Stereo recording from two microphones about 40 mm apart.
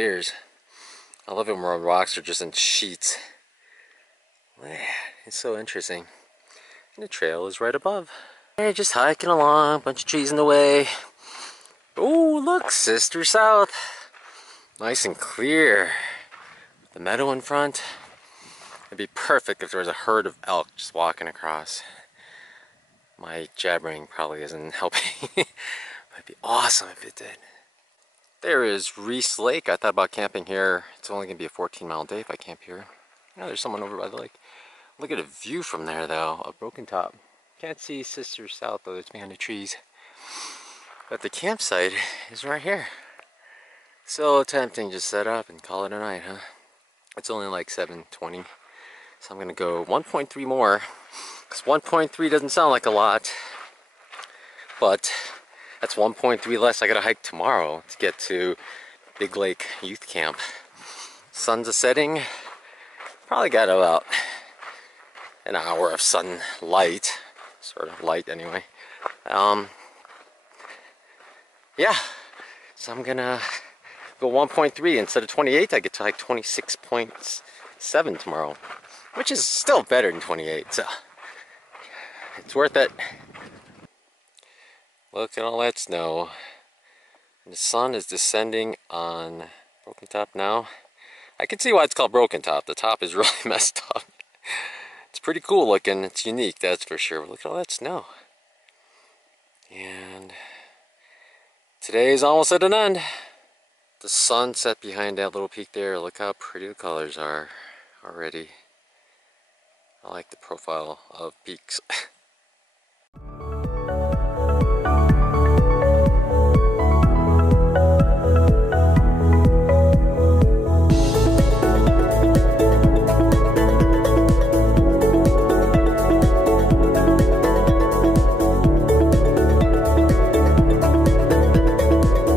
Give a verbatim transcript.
Here's, I love it when rocks are just in sheets. Man, it's so interesting. And the trail is right above. Hey, just hiking along, bunch of trees in the way. Oh, look, Sister South. Nice and clear. The meadow in front. It'd be perfect if there was a herd of elk just walking across. My jabbering probably isn't helping. It'd be awesome if it did. There is Reese Lake. I thought about camping here. It's only going to be a fourteen mile day if I camp here. Oh, there's someone over by the lake. Look at the view from there though, a Broken Top. Can't see Sister South though, it's behind the trees. But the campsite is right here. So tempting, just set up and call it a night, huh? It's only like seven twenty. So I'm going to go one point three more. Because one point three doesn't sound like a lot. But that's one point three less I gotta hike tomorrow to get to Big Lake Youth Camp. Sun's a setting. Probably got about an hour of sunlight. Sort of light anyway. Um, yeah. So I'm gonna go one point three. Instead of twenty-eight, I get to hike twenty-six point seven tomorrow. Which is still better than twenty-eight, so it's worth it. Look at all that snow. And the sun is descending on Broken Top now. I can see why it's called Broken Top. The top is really messed up. It's pretty cool looking. It's unique, that's for sure. But look at all that snow. And today is almost at an end. The sun set behind that little peak there. Look how pretty the colors are already. I like the profile of peaks.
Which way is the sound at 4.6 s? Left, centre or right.
Centre.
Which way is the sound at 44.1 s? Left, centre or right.
Centre.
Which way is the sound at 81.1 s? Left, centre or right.
Centre.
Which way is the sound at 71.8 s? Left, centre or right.
Centre.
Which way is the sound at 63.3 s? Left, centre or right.
Centre.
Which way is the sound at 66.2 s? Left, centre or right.
Centre.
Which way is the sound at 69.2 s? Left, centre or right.
Centre.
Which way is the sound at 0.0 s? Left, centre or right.
Centre.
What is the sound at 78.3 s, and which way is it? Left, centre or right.
Speech, centre.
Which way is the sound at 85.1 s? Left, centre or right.
Centre.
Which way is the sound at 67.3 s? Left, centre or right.
Centre.